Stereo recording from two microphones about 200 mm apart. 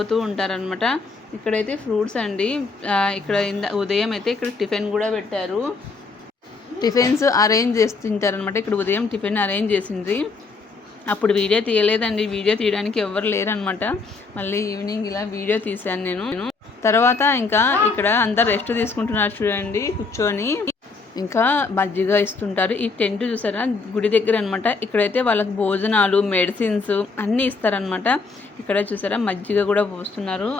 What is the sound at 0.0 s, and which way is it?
A woman's voice, centre (ahead or behind).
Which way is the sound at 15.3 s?
10° left (ahead or behind).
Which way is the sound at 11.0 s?
10° left (ahead or behind).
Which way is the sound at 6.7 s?
20° left (ahead or behind).